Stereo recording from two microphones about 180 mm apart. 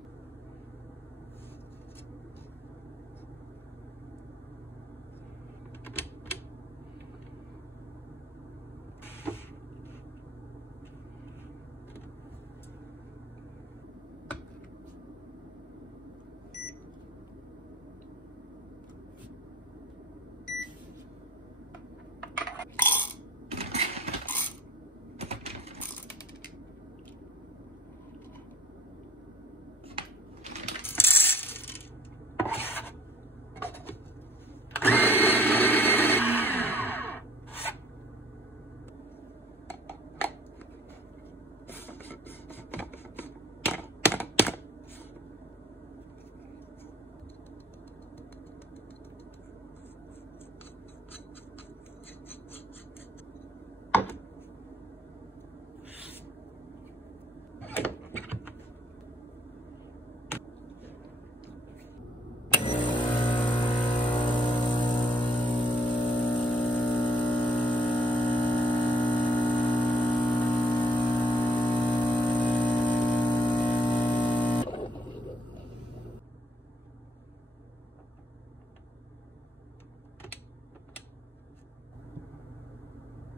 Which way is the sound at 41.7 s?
10° left (ahead or behind).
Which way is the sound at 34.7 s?
10° left (ahead or behind).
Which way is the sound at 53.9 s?
10° left (ahead or behind).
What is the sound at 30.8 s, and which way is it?
Coin, 10° left (ahead or behind).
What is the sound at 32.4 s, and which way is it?
Filing, 10° left (ahead or behind).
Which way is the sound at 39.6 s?
10° left (ahead or behind).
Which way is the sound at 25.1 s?
35° right (ahead or behind).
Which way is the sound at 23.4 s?
35° right (ahead or behind).